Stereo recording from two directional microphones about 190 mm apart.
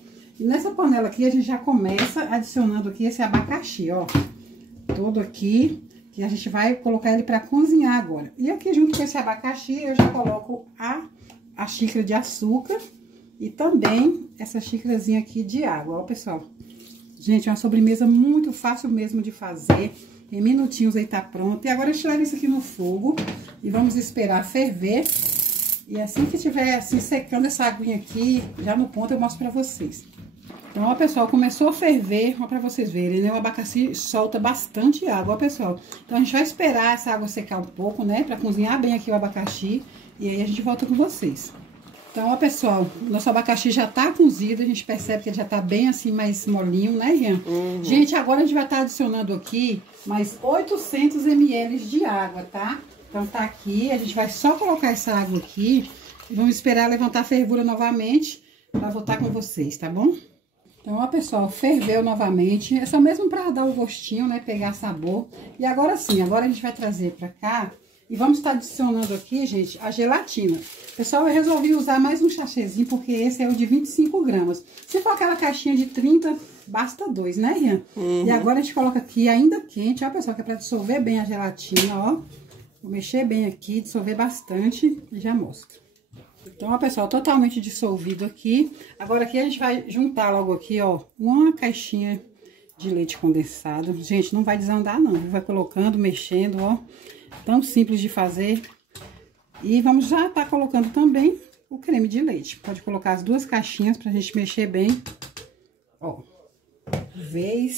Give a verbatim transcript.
E nessa panela aqui, a gente já começa adicionando aqui esse abacaxi, ó. Todo aqui, que a gente vai colocar ele pra cozinhar agora. E aqui, junto com esse abacaxi, eu já coloco a, a xícara de açúcar e também essa xícarazinha aqui de água, ó, pessoal. Gente, é uma sobremesa muito fácil mesmo de fazer. Em minutinhos aí tá pronto. E agora a gente leva isso aqui no fogo e vamos esperar ferver. E assim que tiver assim secando essa aguinha aqui, já no ponto eu mostro pra vocês. Então, ó, pessoal, começou a ferver, ó, pra vocês verem, né? O abacaxi solta bastante água, ó, pessoal. Então, a gente vai esperar essa água secar um pouco, né? Pra cozinhar bem aqui o abacaxi. E aí, a gente volta com vocês. Então, ó, pessoal, nosso abacaxi já tá cozido. A gente percebe que ele já tá bem, assim, mais molinho, né, Ian? Uhum. Gente, agora a gente vai estar tá adicionando aqui mais oitocentos mililitros de água, tá? Então, tá aqui. A gente vai só colocar essa água aqui. E vamos esperar levantar a fervura novamente pra voltar com vocês, tá bom? Então, ó, pessoal, ferveu novamente. É só mesmo pra dar o gostinho, né? Pegar sabor. E agora sim, agora a gente vai trazer pra cá. E vamos estar adicionando aqui, gente, a gelatina. Pessoal, eu resolvi usar mais um sachêzinho, porque esse é o de vinte e cinco gramas. Se for aquela caixinha de trinta, basta dois, né, Ian? Uhum. E agora a gente coloca aqui ainda quente, ó, pessoal, que é pra dissolver bem a gelatina, ó. Vou mexer bem aqui, dissolver bastante e já mostro. Então, ó, pessoal, totalmente dissolvido aqui. Agora aqui a gente vai juntar logo aqui, ó, uma caixinha de leite condensado. Gente, não vai desandar não, vai colocando, mexendo, ó. Tão simples de fazer. E vamos já tá colocando também o creme de leite. Pode colocar as duas caixinhas pra gente mexer bem. Ó, vez.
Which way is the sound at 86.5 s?
40° right (ahead or behind).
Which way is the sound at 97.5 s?
40° right (ahead or behind).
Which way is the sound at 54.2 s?
40° right (ahead or behind).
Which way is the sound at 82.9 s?
55° right (ahead or behind).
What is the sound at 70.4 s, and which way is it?
Speech, 50° right (ahead or behind).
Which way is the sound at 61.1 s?
45° right (ahead or behind).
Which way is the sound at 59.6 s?
50° right (ahead or behind).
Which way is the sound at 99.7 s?
50° right (ahead or behind).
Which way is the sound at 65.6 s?
45° right (ahead or behind).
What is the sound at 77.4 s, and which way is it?
Speech, 50° right (ahead or behind).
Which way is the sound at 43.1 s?
45° right (ahead or behind).